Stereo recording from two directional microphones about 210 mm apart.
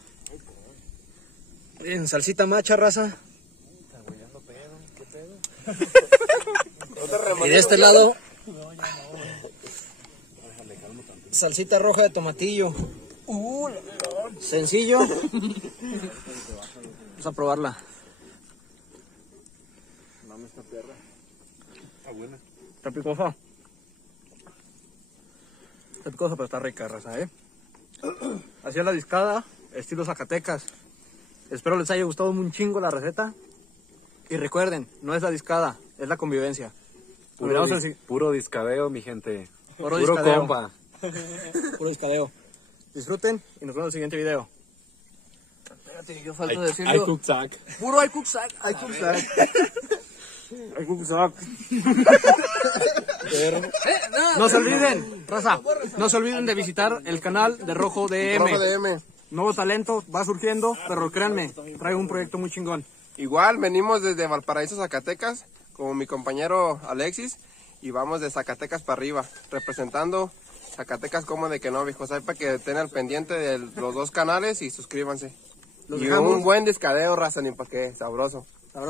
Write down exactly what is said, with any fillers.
En salsita macha, raza. ¿Qué pedo? Y de este lado, salsita roja de tomatillo. Uh, sencillo. Vamos a probarla. Mami, esta perra. Está buena. Está picosa. Está picosa, pero está rica, raza, ¿eh? Así es la discada, estilo Zacatecas. Espero les haya gustado un chingo la receta. Y recuerden, no es la discada, es la convivencia. Puro, dis el... puro discadeo, mi gente. Puro, puro discadeo. Compa. Puro discadeo. Disfruten y nos vemos en el siguiente video. Espérate, yo falta decirlo. I cook sack. Puro I cook sack. I cook sack. I cook sack. No se olviden, raza, no se olviden de visitar el canal de Rojo D M. Rojo D M. Nuevo talento, va surgiendo, pero créanme, traigo un proyecto muy chingón. Igual, venimos desde Valparaíso, Zacatecas, como mi compañero Alexis, y vamos de Zacatecas para arriba, representando Zacatecas como de que no, viejos. Hay para que estén al pendiente de los dos canales y suscríbanse. Y un buen discadeo, raza, ni para qué, sabroso.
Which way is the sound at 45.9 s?
10° left (ahead or behind).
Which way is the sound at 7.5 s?
45° right (ahead or behind).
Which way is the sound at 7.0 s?
30° left (ahead or behind).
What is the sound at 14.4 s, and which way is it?
Speech, 25° right (ahead or behind).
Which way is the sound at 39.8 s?
Centre (ahead or behind).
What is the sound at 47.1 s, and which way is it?
Speech, 25° right (ahead or behind).